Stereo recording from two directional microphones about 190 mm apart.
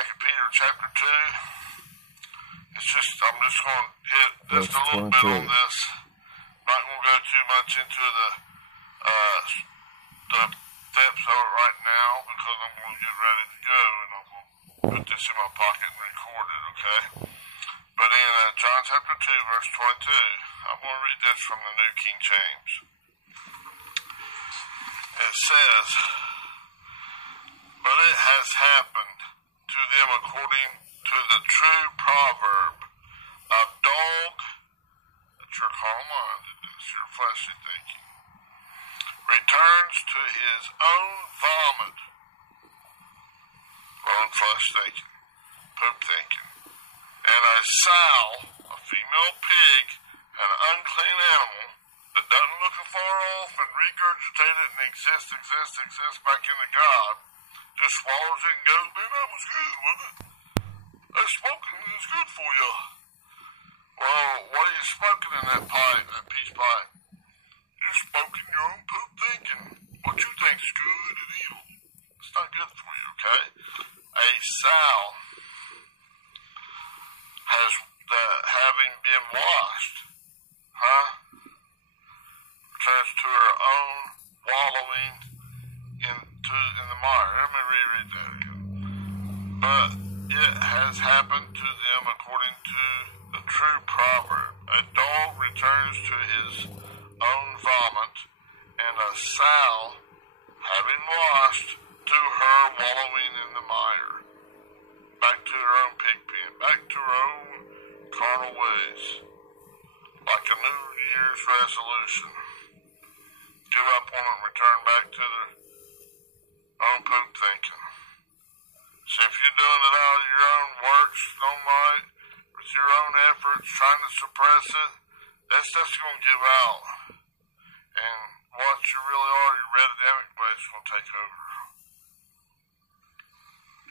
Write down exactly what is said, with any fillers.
Second Peter chapter two. It's just, I'm just going to hit just a little bit on this. Not going to go too much into the, uh, the steps of it right now because I'm going to get ready to go and I'm going to put this in my pocket and record it, okay? But in uh, John chapter two, verse twenty-two, I'm going to read this from the New King James. It says, "But it has happened to them according to the true proverb, a dog," that's your carnal-mindedness, your fleshly thinking, "returns to his own vomit," own flesh thinking, poop thinking, "and a sow," a female pig, an unclean animal that doesn't look afar off and regurgitate it and exist, exist, exist back into God, just swallows it and goes, "Man, that was good, wasn't it? That smoking is good for you." Well, what are you smoking in that pipe, that peace pipe? You're smoking your own poop thinking. What you think's good and evil. It's not good for you, okay? A sow has the, having been washed, huh, returns to her own wallowing into in the mire. Let me reread that again. "But it has happened to them according to the true proverb. A dog returns to his own vomit, and a sow, having washed, to her wallowing in the mire." Back to her own pig pen, back to her own carnal ways. Like a New Year's resolution. Give up on it and return back to their own poop thinking. See, if you're doing it out of your own works, all night, with your own efforts, trying to suppress it, that stuff's going to give out. And what you really are, your red Adamic blade is going to take over.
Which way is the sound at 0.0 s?
30° right (ahead or behind).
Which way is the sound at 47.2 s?
25° right (ahead or behind).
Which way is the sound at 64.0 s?
25° right (ahead or behind).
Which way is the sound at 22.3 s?
30° right (ahead or behind).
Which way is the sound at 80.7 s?
25° right (ahead or behind).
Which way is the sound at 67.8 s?
30° right (ahead or behind).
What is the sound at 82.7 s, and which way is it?
Telephone, 30° right (ahead or behind).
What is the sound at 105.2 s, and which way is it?
A man's voice, 30° right (ahead or behind).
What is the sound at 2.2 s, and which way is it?
Speech, 30° right (ahead or behind).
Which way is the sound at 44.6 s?
25° right (ahead or behind).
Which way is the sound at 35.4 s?
30° right (ahead or behind).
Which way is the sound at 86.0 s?
25° right (ahead or behind).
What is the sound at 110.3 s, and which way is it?
A man's voice, 25° right (ahead or behind).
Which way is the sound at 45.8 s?
25° right (ahead or behind).